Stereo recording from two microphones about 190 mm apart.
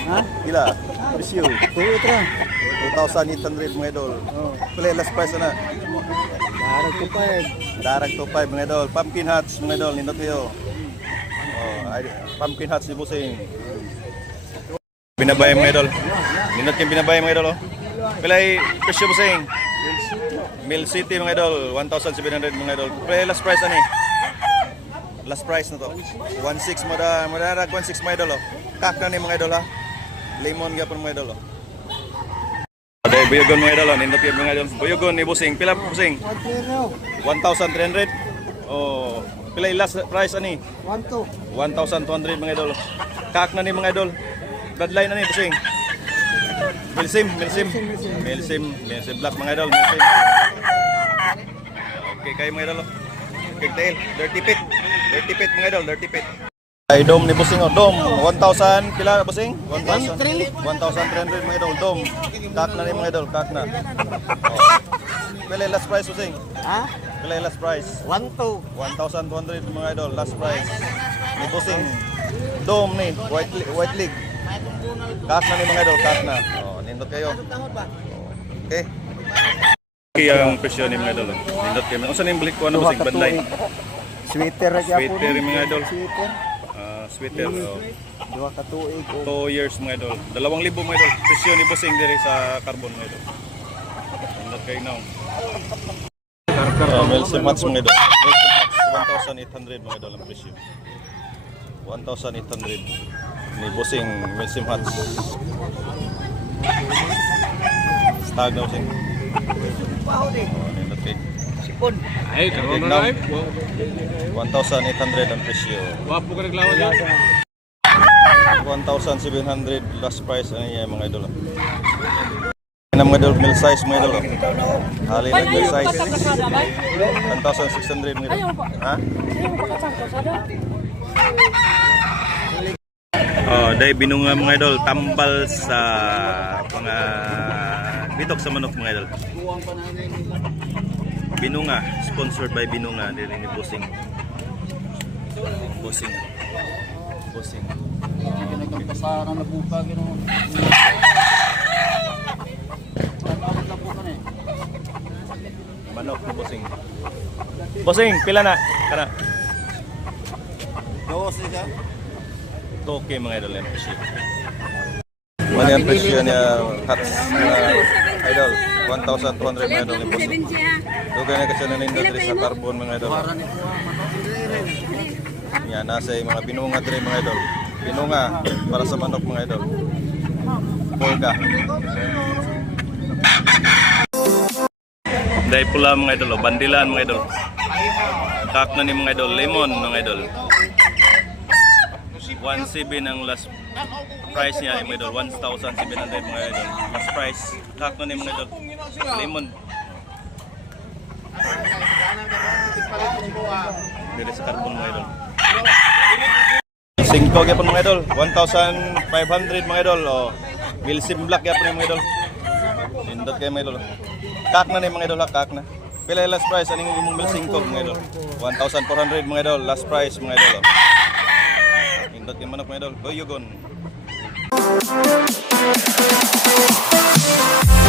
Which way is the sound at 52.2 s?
Centre (ahead or behind).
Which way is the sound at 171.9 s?
70° right (ahead or behind).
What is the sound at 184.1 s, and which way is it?
Music, centre (ahead or behind).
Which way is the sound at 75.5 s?
45° right (ahead or behind).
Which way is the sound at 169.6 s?
65° right (ahead or behind).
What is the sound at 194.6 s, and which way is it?
Speech, centre (ahead or behind).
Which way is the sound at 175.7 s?
Centre (ahead or behind).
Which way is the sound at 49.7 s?
25° left (ahead or behind).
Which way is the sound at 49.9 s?
15° left (ahead or behind).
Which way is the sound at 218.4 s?
Centre (ahead or behind).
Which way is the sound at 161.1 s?
10° left (ahead or behind).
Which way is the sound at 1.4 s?
10° right (ahead or behind).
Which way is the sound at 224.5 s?
Centre (ahead or behind).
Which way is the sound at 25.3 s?
15° right (ahead or behind).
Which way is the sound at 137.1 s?
10° right (ahead or behind).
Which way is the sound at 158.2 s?
5° right (ahead or behind).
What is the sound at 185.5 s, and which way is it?
Speech, centre (ahead or behind).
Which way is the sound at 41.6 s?
5° right (ahead or behind).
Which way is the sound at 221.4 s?
70° right (ahead or behind).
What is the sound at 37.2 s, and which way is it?
Speech, centre (ahead or behind).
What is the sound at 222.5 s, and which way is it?
Speech, centre (ahead or behind).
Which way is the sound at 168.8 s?
Centre (ahead or behind).